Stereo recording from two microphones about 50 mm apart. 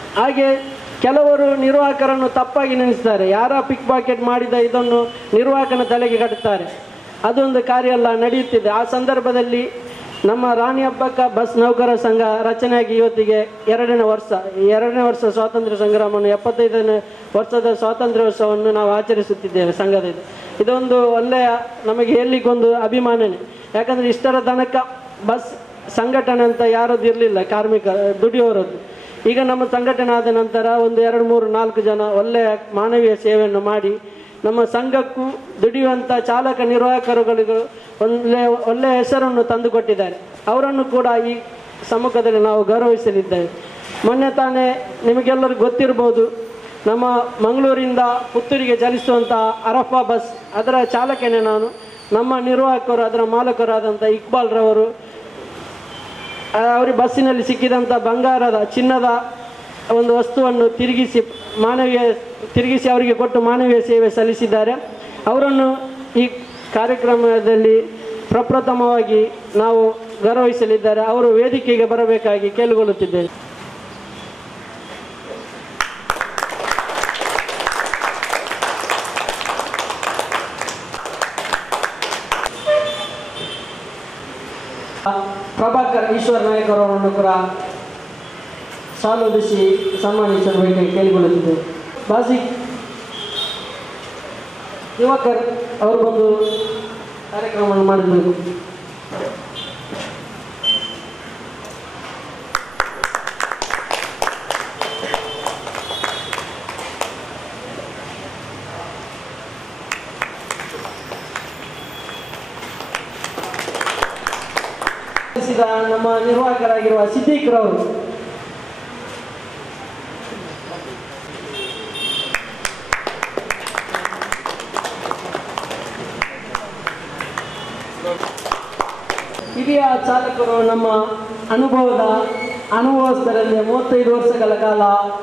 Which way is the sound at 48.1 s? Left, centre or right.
Centre.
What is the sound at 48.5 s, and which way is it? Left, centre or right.
A man's voice, centre.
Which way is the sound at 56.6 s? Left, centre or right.
Centre.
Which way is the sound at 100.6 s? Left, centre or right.
Centre.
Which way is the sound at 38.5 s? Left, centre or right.
Centre.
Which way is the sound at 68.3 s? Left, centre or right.
Centre.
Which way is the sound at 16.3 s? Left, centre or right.
Centre.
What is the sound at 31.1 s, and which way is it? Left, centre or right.
A man's voice, centre.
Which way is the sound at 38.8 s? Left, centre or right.
Centre.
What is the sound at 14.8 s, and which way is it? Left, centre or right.
A man's voice, centre.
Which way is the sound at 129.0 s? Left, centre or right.
Centre.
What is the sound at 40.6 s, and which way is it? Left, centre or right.
A man's voice, centre.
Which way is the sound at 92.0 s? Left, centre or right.
Centre.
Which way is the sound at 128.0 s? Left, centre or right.
Centre.